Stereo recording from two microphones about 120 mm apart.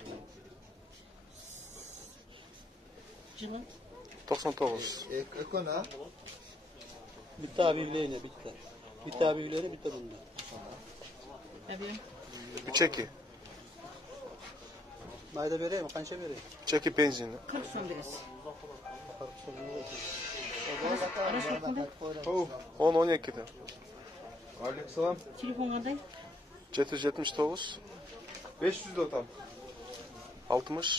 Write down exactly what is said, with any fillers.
doksan to'qqiz. Ekona. Bitta avivleniya bitta. Bitta avivleniya bitta bunda. Tabii. Bir çeki. Mayda vereyim, qancha vereyim? Çeki benzinli. qirq so'm berasiz. qirq so'm. o'n o'n ikkida. Aleykümselam. Telefon qanday? yetti yüz yetmiş dokuz. besh yuz o'tam. altmış.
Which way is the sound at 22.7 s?
40° right (ahead or behind).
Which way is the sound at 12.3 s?
30° right (ahead or behind).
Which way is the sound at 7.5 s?
45° right (ahead or behind).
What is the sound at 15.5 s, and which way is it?
Speech, 30° right (ahead or behind).